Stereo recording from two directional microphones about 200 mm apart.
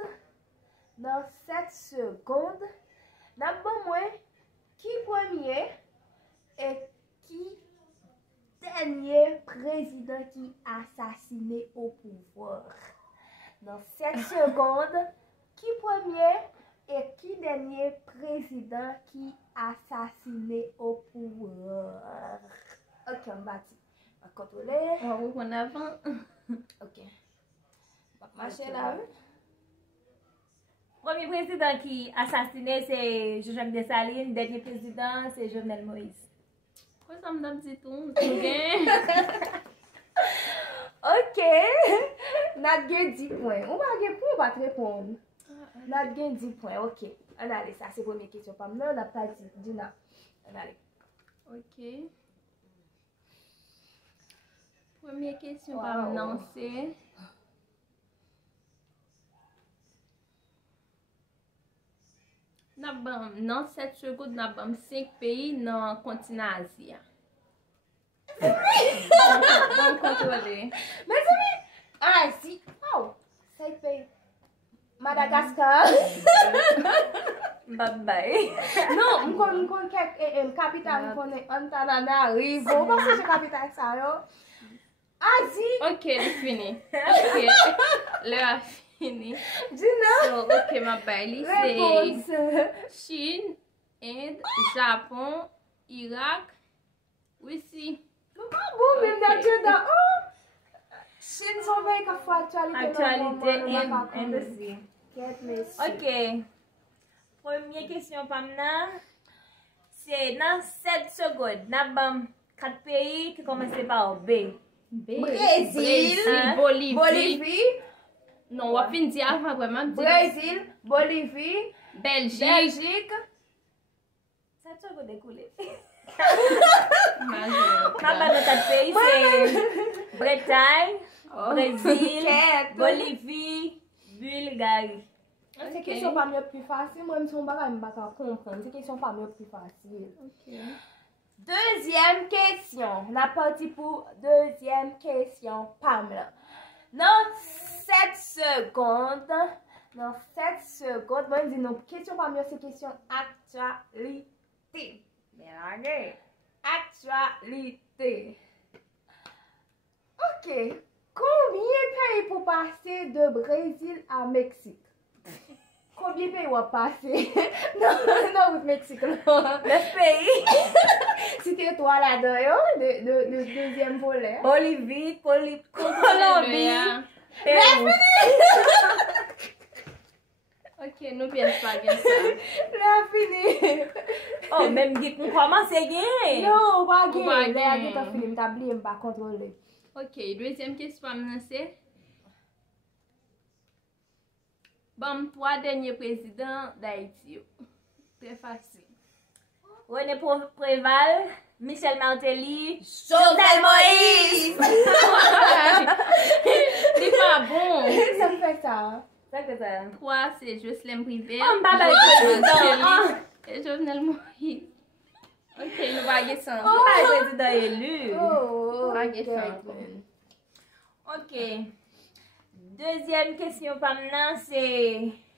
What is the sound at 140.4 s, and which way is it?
A woman's voice, 20° left (ahead or behind).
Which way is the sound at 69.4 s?
25° left (ahead or behind).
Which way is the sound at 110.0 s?
10° right (ahead or behind).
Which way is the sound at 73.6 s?
20° left (ahead or behind).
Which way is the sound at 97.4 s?
Centre (ahead or behind).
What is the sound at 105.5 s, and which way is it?
A woman's voice, 15° right (ahead or behind).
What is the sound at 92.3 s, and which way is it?
Speech, 20° left (ahead or behind).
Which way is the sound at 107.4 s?
15° right (ahead or behind).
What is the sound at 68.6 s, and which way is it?
Laughter, 25° left (ahead or behind).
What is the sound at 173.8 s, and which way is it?
Speech, 25° left (ahead or behind).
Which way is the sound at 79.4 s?
20° left (ahead or behind).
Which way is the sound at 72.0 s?
25° left (ahead or behind).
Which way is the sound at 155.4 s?
10° right (ahead or behind).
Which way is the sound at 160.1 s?
20° left (ahead or behind).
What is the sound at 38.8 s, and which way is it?
Speech, 25° left (ahead or behind).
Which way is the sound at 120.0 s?
15° left (ahead or behind).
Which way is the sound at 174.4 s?
10° right (ahead or behind).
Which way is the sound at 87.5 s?
25° left (ahead or behind).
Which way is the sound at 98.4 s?
20° left (ahead or behind).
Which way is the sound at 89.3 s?
15° left (ahead or behind).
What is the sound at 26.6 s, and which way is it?
Speech, 20° left (ahead or behind).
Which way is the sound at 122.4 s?
20° left (ahead or behind).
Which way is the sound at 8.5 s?
10° left (ahead or behind).